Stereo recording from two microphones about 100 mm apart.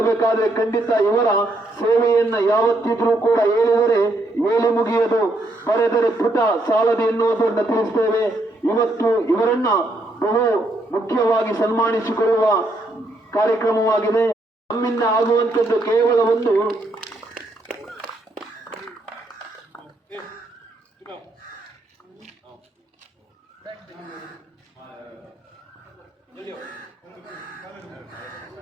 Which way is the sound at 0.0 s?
30° left (ahead or behind).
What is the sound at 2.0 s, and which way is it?
A man's voice, 30° left (ahead or behind).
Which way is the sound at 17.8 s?
Centre (ahead or behind).